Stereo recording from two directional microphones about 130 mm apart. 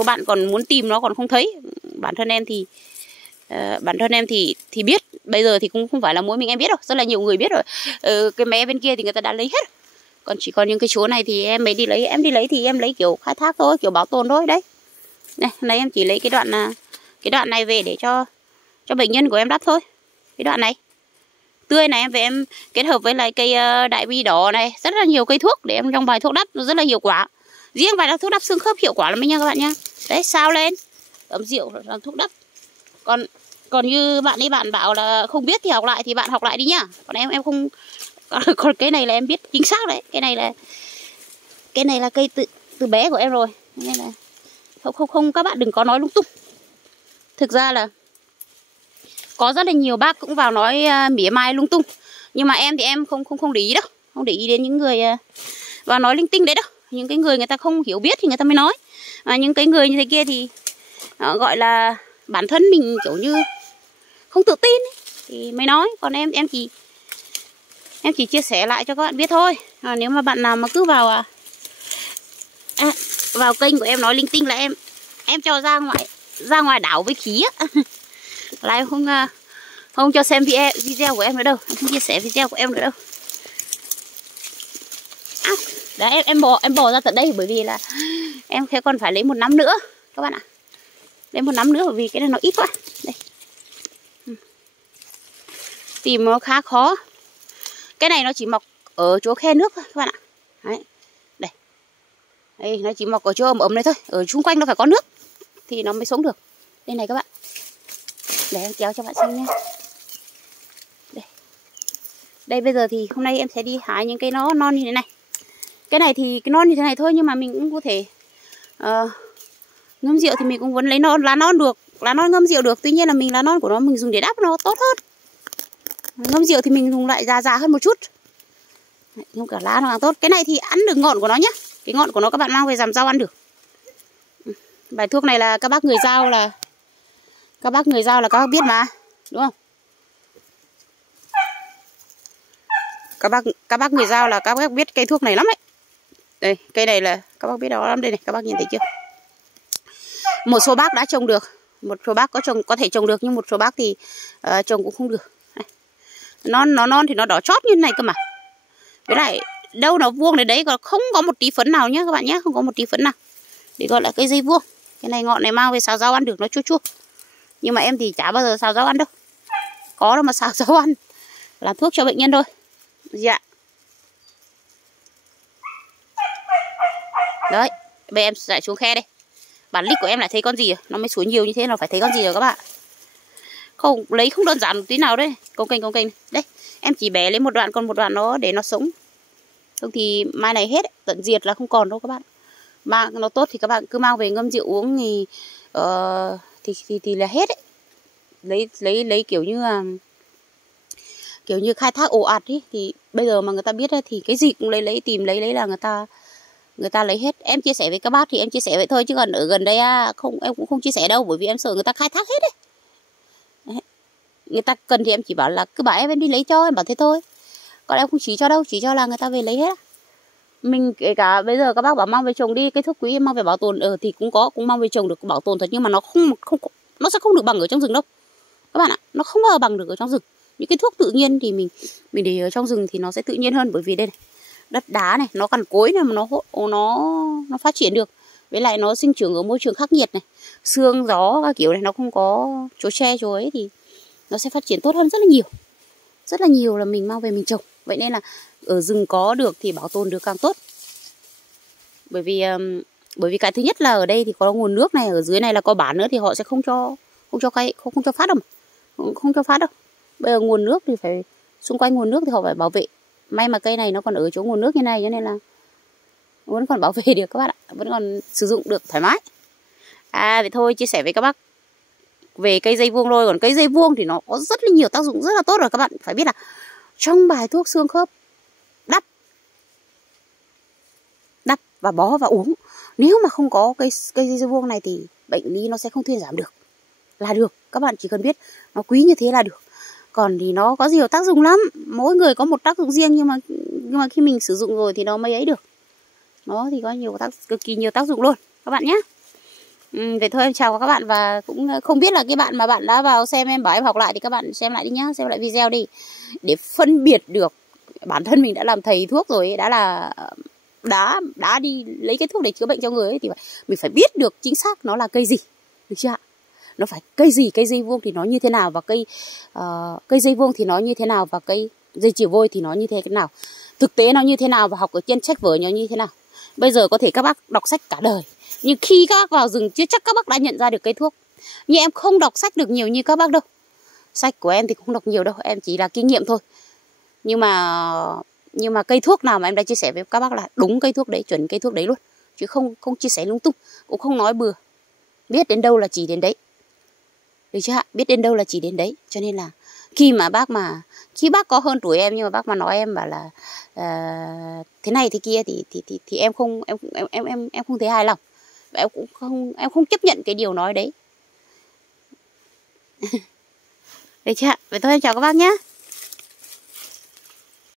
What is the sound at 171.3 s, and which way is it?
Speech, 45° left (ahead or behind).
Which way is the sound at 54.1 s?
10° right (ahead or behind).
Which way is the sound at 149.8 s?
15° left (ahead or behind).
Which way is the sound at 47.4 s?
25° right (ahead or behind).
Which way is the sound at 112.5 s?
10° left (ahead or behind).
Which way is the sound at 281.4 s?
20° left (ahead or behind).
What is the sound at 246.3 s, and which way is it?
Speech, 20° left (ahead or behind).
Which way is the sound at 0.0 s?
10° left (ahead or behind).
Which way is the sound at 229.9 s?
35° left (ahead or behind).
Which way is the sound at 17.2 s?
Centre (ahead or behind).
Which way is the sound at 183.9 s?
10° left (ahead or behind).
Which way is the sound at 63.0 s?
20° right (ahead or behind).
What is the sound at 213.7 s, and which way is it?
A woman's voice, 35° left (ahead or behind).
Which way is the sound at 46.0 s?
20° right (ahead or behind).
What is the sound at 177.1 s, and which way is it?
Speech, centre (ahead or behind).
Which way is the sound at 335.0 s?
25° left (ahead or behind).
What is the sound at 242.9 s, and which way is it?
Speech, 35° left (ahead or behind).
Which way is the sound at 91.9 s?
15° left (ahead or behind).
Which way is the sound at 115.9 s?
30° left (ahead or behind).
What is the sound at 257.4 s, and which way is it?
Speech, 5° left (ahead or behind).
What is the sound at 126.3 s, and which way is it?
Speech, 30° left (ahead or behind).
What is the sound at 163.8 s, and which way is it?
Speech, 45° left (ahead or behind).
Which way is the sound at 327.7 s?
35° left (ahead or behind).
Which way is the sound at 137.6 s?
40° left (ahead or behind).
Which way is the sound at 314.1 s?
25° left (ahead or behind).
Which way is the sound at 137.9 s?
35° left (ahead or behind).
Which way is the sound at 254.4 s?
25° left (ahead or behind).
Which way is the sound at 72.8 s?
35° left (ahead or behind).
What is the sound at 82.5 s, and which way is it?
Speech, 10° left (ahead or behind).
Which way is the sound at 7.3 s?
10° left (ahead or behind).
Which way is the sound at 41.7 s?
15° right (ahead or behind).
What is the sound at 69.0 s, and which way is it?
Speech, 10° left (ahead or behind).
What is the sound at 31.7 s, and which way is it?
Speech, 40° right (ahead or behind).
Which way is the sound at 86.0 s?
40° left (ahead or behind).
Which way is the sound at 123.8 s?
15° left (ahead or behind).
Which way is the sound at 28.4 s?
15° left (ahead or behind).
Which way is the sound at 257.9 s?
25° left (ahead or behind).